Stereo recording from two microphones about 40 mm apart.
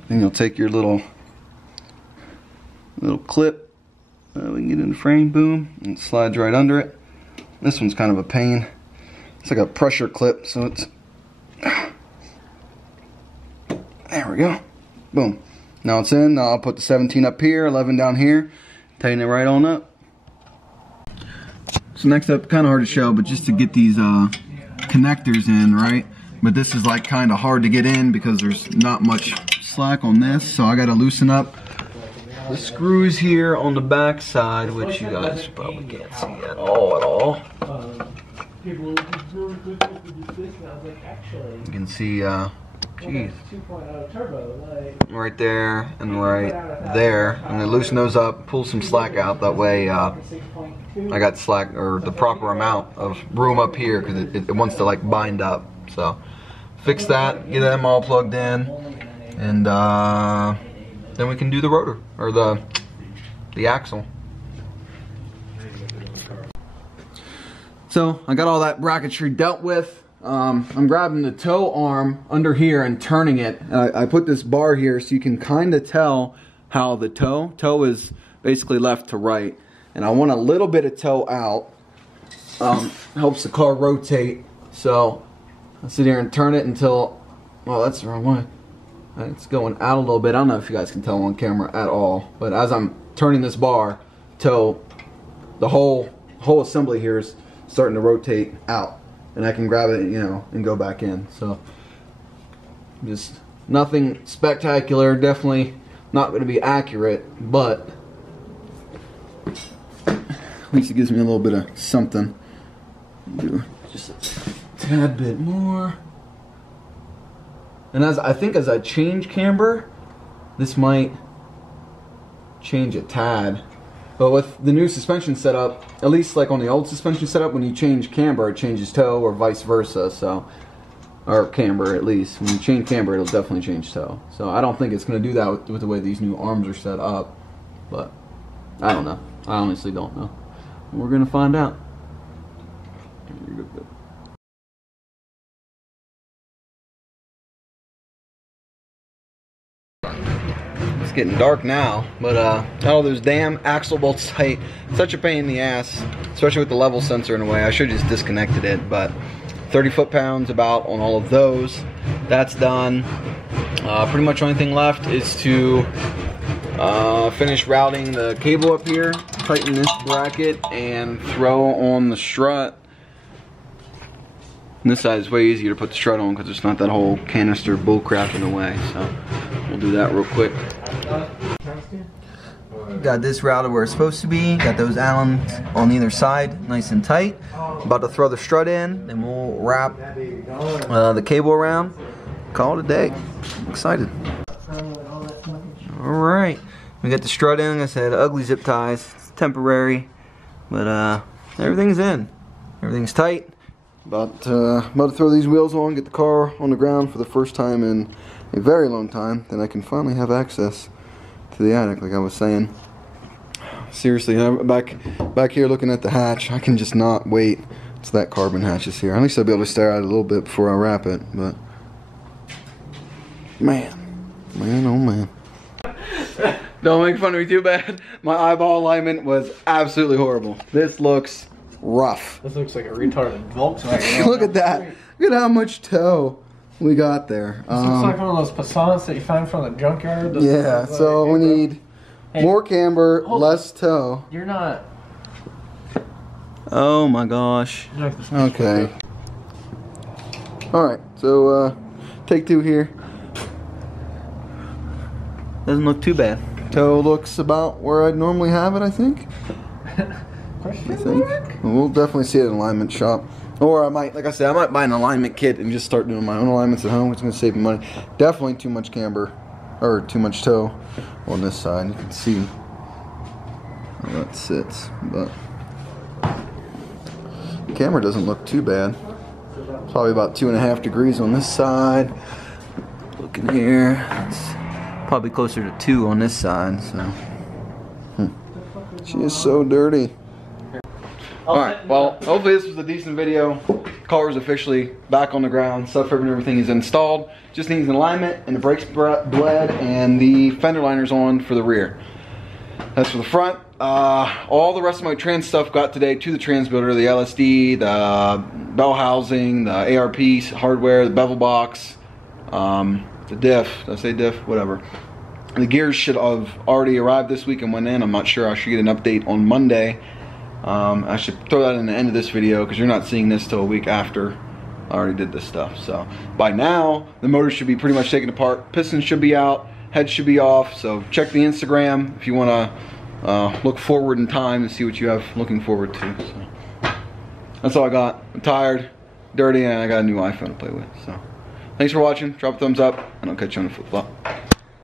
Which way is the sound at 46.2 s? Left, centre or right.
Centre.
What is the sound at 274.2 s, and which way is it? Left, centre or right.
Speech, centre.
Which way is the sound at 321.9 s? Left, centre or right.
Centre.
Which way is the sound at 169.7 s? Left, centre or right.
Centre.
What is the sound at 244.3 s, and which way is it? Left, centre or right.
Speech, centre.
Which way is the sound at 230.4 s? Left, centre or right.
Left.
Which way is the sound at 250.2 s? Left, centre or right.
Left.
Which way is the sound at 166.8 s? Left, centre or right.
Right.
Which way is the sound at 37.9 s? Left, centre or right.
Centre.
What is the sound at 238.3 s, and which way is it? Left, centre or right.
Speech, left.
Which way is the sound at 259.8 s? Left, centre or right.
Left.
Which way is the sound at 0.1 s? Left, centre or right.
Right.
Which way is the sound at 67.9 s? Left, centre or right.
Right.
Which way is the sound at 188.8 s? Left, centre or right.
Centre.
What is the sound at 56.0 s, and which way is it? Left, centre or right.
Speech, centre.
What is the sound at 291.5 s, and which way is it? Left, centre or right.
A man's voice, centre.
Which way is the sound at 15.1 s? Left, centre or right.
Right.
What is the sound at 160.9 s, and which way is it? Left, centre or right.
Speech, centre.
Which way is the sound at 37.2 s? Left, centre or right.
Centre.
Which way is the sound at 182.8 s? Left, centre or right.
Centre.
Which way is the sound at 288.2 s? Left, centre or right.
Centre.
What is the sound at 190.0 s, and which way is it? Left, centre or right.
Speech, centre.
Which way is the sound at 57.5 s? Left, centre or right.
Centre.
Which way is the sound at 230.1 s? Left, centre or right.
Left.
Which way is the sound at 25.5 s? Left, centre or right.
Centre.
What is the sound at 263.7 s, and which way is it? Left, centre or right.
A man's voice, centre.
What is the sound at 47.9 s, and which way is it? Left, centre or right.
Speech, centre.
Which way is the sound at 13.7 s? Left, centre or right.
Right.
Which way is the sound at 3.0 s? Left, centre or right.
Right.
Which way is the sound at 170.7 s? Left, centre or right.
Centre.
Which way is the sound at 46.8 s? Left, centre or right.
Centre.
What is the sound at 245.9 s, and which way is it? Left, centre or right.
Chopping, left.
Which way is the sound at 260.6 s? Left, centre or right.
Left.